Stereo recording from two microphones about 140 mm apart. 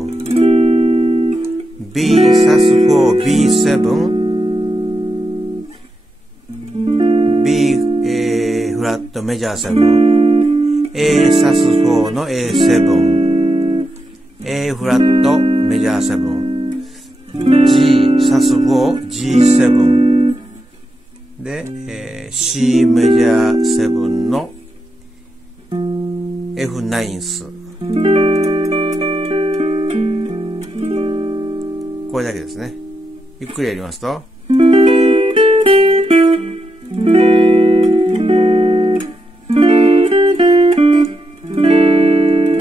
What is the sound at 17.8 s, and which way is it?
Speech, 40° right (ahead or behind).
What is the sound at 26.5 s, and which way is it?
Speech, centre (ahead or behind).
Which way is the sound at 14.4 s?
Centre (ahead or behind).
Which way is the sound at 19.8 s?
40° right (ahead or behind).